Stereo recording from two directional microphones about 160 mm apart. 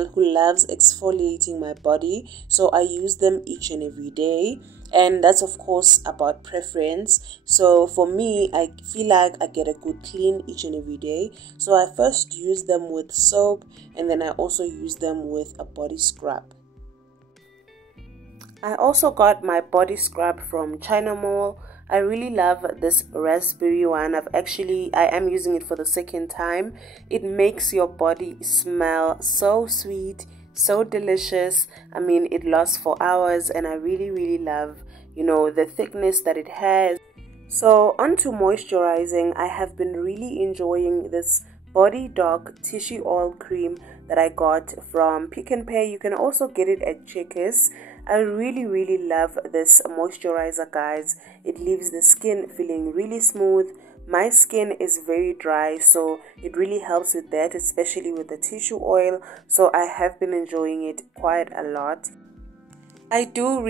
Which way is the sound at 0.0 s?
25° right (ahead or behind).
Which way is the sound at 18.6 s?
25° right (ahead or behind).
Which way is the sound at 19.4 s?
5° right (ahead or behind).